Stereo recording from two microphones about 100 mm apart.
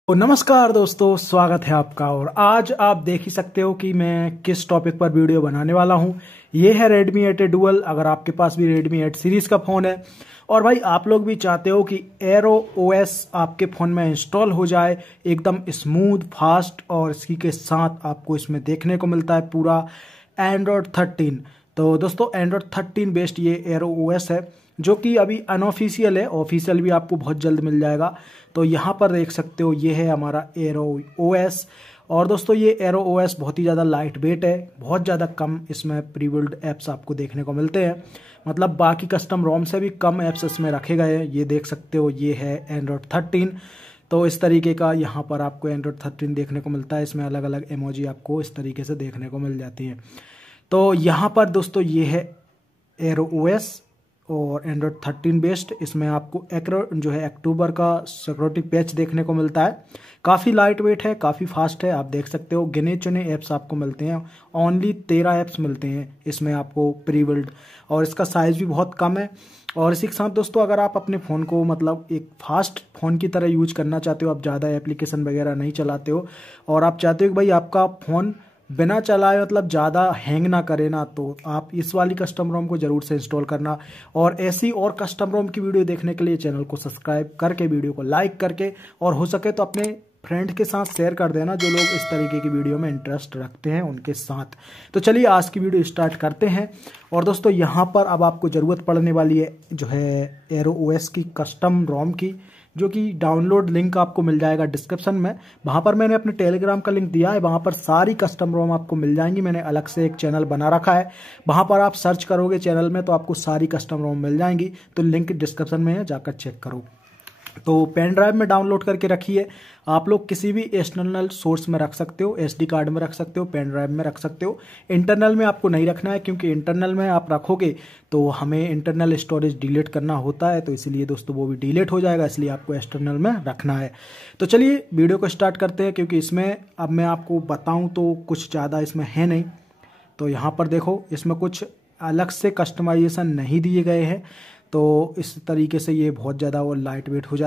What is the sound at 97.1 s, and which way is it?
Speech, centre (ahead or behind).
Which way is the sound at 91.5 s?
Centre (ahead or behind).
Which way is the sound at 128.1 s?
10° left (ahead or behind).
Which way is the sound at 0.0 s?
40° left (ahead or behind).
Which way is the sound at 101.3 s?
20° left (ahead or behind).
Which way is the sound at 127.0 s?
10° right (ahead or behind).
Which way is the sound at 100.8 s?
35° left (ahead or behind).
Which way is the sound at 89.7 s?
Centre (ahead or behind).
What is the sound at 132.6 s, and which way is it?
Speech, 20° left (ahead or behind).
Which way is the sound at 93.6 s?
10° right (ahead or behind).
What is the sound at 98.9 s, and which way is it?
Speech, 15° left (ahead or behind).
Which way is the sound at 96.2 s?
15° left (ahead or behind).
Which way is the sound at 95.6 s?
20° right (ahead or behind).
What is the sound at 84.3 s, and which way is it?
Speech, 10° left (ahead or behind).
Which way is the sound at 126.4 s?
10° left (ahead or behind).